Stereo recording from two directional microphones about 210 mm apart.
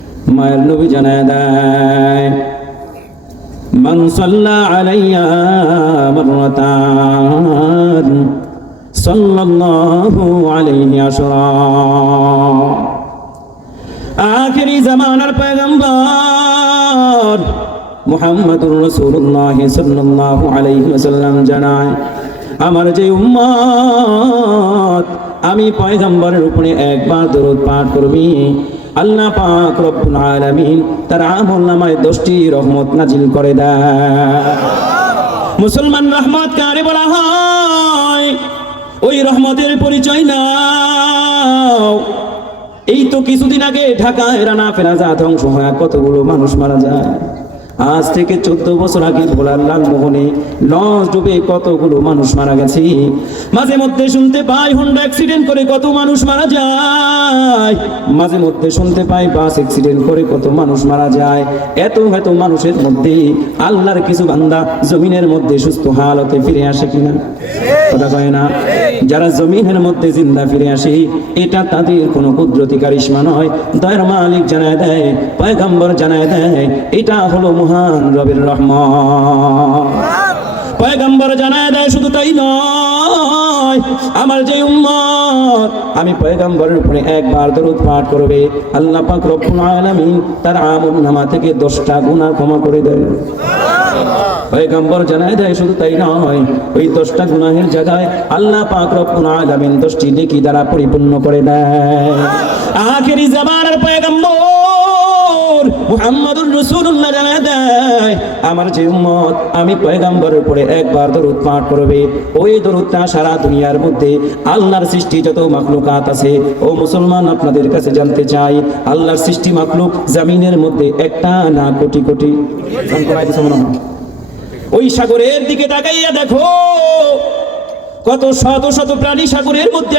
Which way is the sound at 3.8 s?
35° left (ahead or behind).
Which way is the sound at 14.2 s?
35° left (ahead or behind).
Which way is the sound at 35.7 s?
35° left (ahead or behind).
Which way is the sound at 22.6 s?
35° left (ahead or behind).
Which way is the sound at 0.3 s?
35° left (ahead or behind).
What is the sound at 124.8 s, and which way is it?
A man's voice, 35° left (ahead or behind).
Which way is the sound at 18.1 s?
35° left (ahead or behind).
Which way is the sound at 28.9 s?
35° left (ahead or behind).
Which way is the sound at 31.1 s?
35° left (ahead or behind).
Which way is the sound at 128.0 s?
35° left (ahead or behind).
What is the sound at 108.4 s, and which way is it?
A man's voice, 35° left (ahead or behind).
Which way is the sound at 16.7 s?
35° left (ahead or behind).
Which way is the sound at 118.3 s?
35° left (ahead or behind).